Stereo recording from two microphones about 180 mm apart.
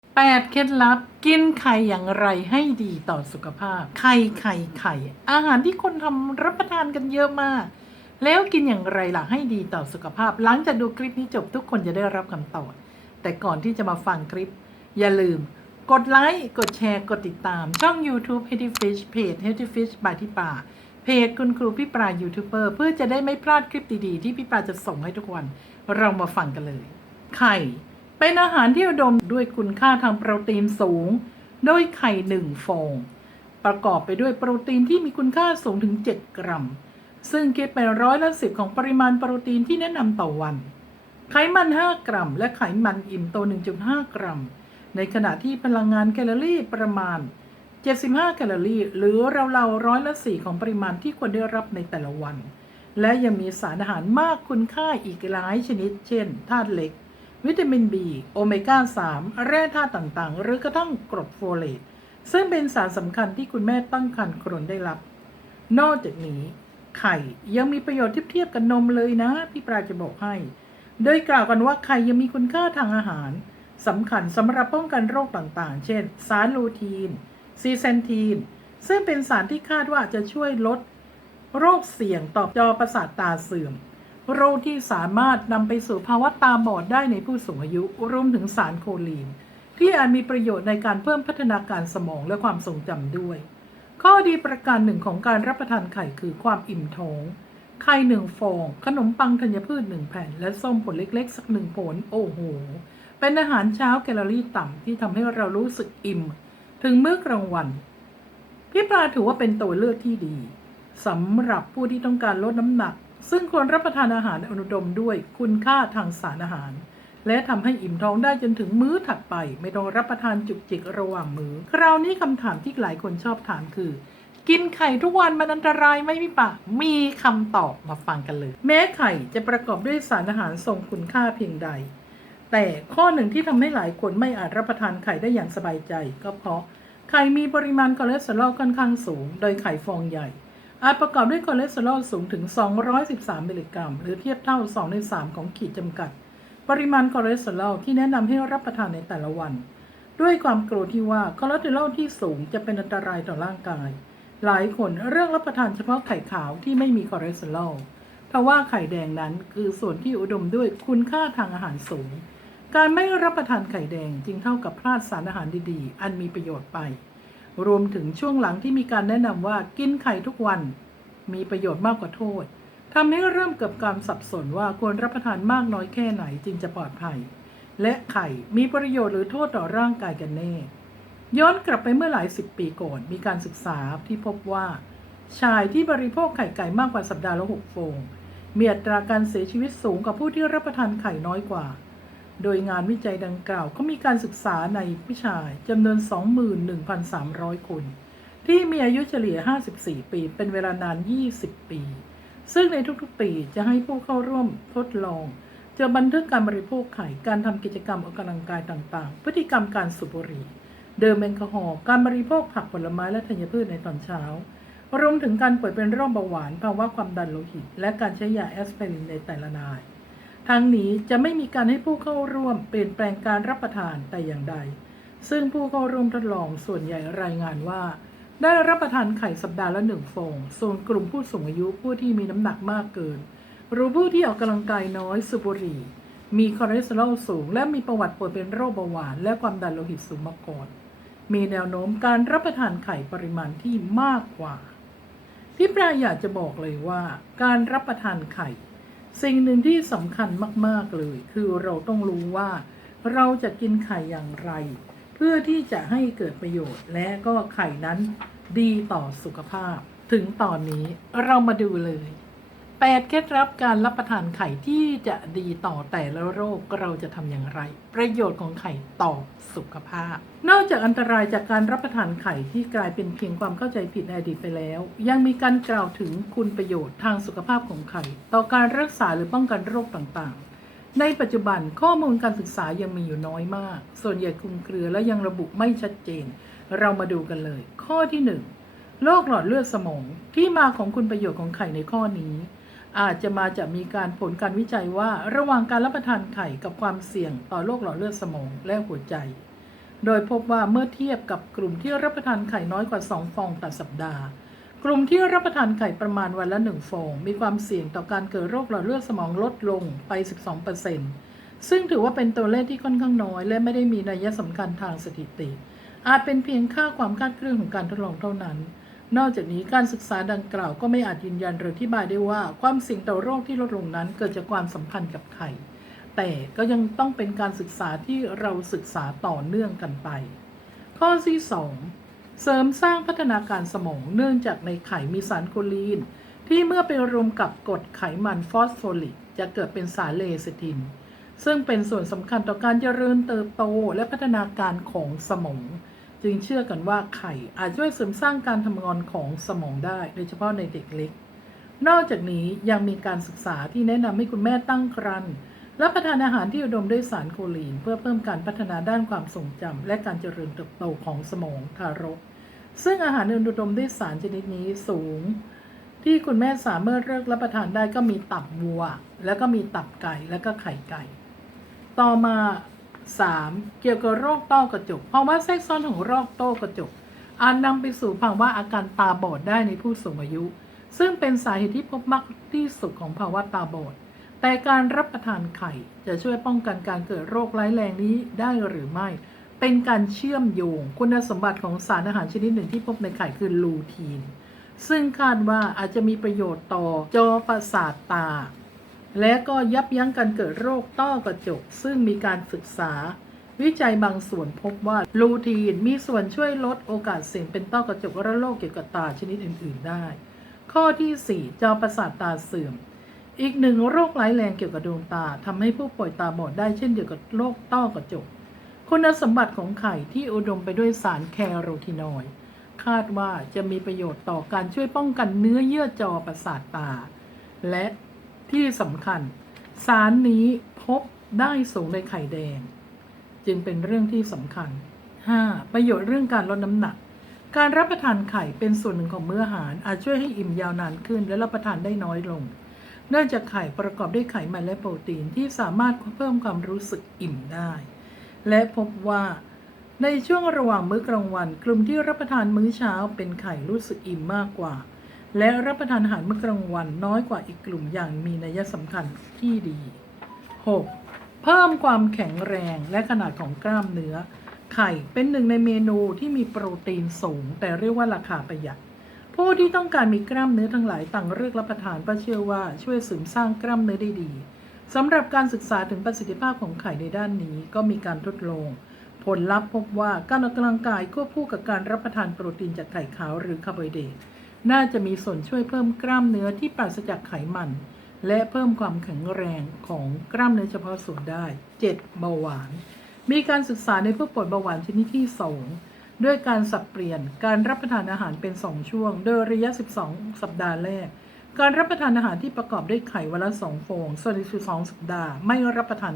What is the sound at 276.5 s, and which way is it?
A woman's voice, 5° left (ahead or behind).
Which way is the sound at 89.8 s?
10° left (ahead or behind).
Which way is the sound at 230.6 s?
10° left (ahead or behind).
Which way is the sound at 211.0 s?
10° left (ahead or behind).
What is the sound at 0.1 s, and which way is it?
Speech, 5° left (ahead or behind).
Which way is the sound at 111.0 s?
10° left (ahead or behind).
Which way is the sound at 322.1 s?
5° left (ahead or behind).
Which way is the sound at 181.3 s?
10° left (ahead or behind).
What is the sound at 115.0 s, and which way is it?
A woman's voice, 10° left (ahead or behind).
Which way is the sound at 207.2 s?
10° left (ahead or behind).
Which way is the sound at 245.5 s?
5° left (ahead or behind).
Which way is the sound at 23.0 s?
5° left (ahead or behind).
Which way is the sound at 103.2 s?
10° left (ahead or behind).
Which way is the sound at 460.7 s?
5° left (ahead or behind).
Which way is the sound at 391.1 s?
5° left (ahead or behind).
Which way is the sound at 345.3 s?
10° left (ahead or behind).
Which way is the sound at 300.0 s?
5° left (ahead or behind).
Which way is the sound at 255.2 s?
10° left (ahead or behind).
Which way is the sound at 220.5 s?
10° left (ahead or behind).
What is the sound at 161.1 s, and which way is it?
Speech, 10° left (ahead or behind).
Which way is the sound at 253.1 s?
10° left (ahead or behind).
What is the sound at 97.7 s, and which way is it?
A woman's voice, 10° left (ahead or behind).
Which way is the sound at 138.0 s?
5° left (ahead or behind).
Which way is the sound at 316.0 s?
5° left (ahead or behind).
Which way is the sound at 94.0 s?
10° left (ahead or behind).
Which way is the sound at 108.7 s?
10° left (ahead or behind).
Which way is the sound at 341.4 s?
5° left (ahead or behind).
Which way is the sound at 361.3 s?
10° left (ahead or behind).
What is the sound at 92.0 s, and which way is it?
A woman's voice, 10° left (ahead or behind).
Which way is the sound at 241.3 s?
10° left (ahead or behind).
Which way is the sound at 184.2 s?
10° left (ahead or behind).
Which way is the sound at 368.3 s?
10° left (ahead or behind).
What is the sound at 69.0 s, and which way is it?
A woman's voice, 10° left (ahead or behind).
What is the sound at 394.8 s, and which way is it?
A woman's voice, 5° left (ahead or behind).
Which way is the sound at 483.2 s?
5° left (ahead or behind).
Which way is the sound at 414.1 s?
5° left (ahead or behind).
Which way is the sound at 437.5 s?
5° left (ahead or behind).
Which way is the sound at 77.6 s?
5° left (ahead or behind).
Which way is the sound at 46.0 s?
5° left (ahead or behind).